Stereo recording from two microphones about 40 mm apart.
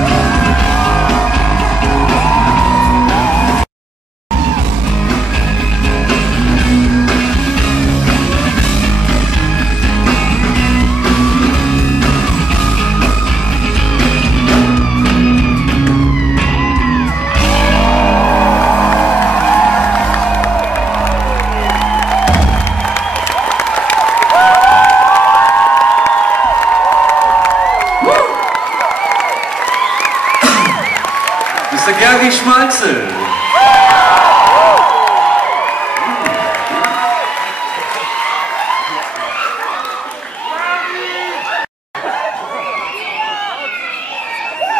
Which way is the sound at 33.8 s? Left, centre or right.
Left.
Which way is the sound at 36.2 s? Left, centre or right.
Left.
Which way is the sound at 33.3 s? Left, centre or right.
Left.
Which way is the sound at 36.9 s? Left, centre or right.
Left.